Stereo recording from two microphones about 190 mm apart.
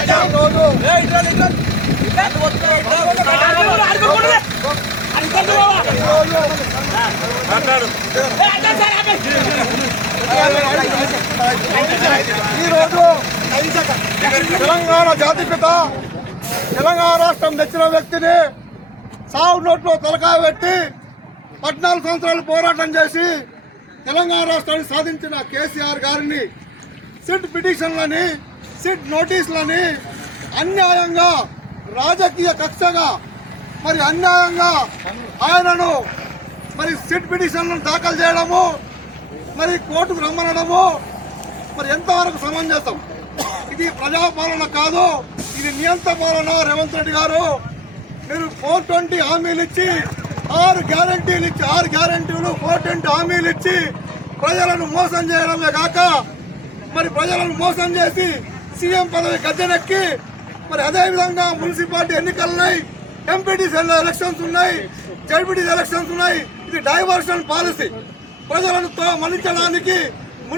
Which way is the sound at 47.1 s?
30° right (ahead or behind).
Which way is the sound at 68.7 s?
30° right (ahead or behind).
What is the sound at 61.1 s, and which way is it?
A man's voice, 25° right (ahead or behind).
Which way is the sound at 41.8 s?
25° right (ahead or behind).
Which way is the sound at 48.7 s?
35° right (ahead or behind).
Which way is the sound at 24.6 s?
40° left (ahead or behind).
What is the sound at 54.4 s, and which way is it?
A man's voice, 20° right (ahead or behind).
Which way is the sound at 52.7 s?
10° right (ahead or behind).